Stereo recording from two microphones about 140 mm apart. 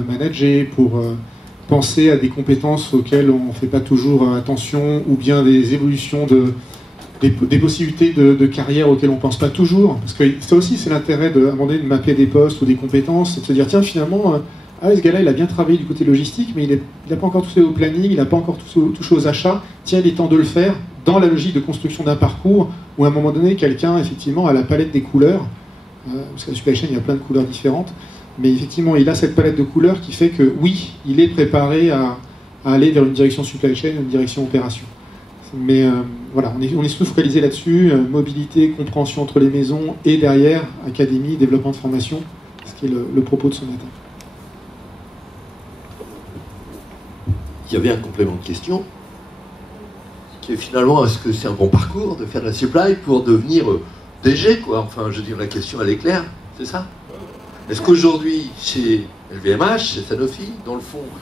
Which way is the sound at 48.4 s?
5° right (ahead or behind).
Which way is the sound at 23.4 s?
5° right (ahead or behind).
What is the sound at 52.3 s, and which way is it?
Speech, 5° right (ahead or behind).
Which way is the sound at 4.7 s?
5° right (ahead or behind).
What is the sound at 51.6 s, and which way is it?
Speech, 40° left (ahead or behind).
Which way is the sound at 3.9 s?
20° left (ahead or behind).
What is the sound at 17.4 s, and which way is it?
Speech, 5° right (ahead or behind).